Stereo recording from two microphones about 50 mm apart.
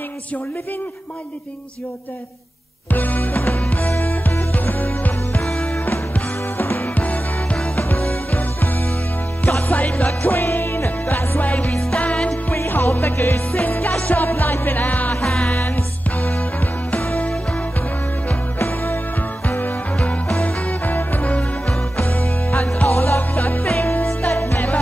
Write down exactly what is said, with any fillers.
Your living, my living's your death. God save the Queen, that's where we stand. We hold the goose's gash of life in our hands. And all of the things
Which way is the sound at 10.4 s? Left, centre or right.
Left.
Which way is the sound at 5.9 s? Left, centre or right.
Left.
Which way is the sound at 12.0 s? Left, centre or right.
Left.